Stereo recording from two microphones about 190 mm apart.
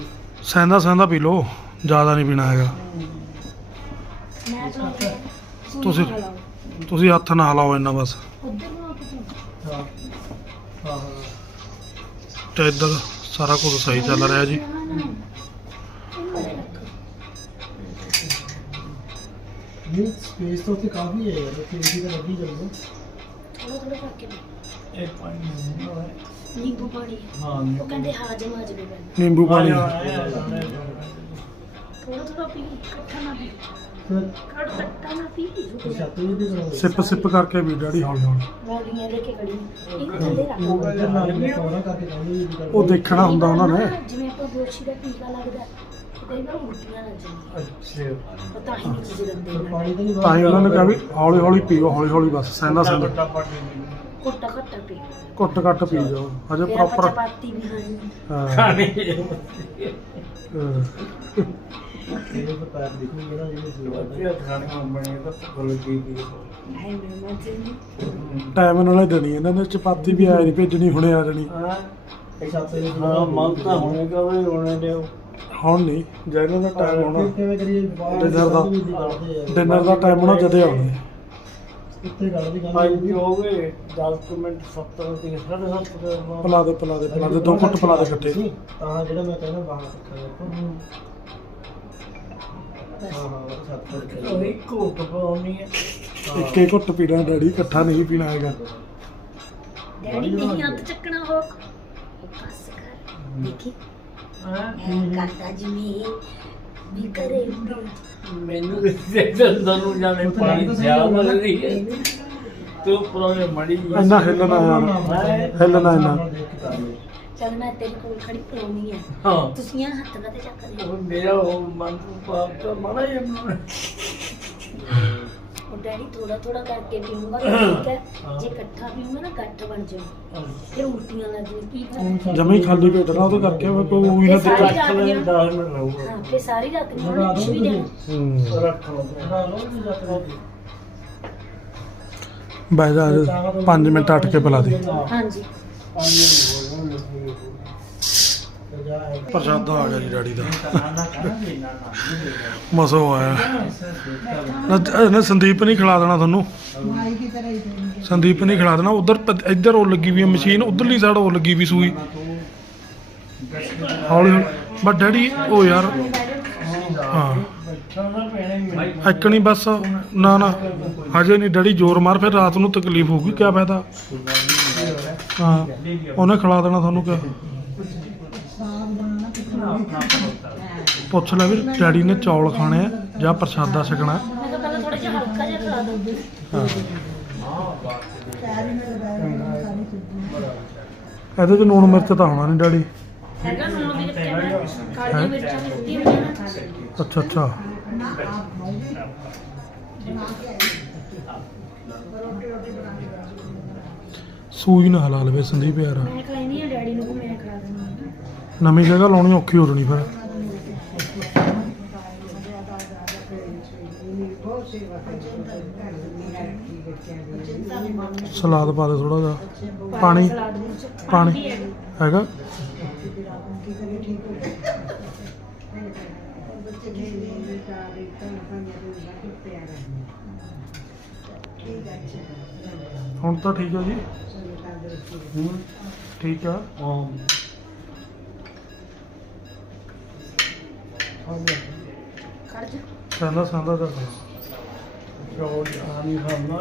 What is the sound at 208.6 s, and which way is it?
A man's voice, 20° left (ahead or behind).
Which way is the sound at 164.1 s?
5° right (ahead or behind).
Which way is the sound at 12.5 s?
Centre (ahead or behind).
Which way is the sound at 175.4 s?
5° left (ahead or behind).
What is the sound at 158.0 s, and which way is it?
A man's voice, 5° left (ahead or behind).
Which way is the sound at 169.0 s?
10° left (ahead or behind).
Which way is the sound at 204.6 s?
25° left (ahead or behind).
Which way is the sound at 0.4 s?
Centre (ahead or behind).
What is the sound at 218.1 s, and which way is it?
A man's voice, 20° left (ahead or behind).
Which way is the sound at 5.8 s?
Centre (ahead or behind).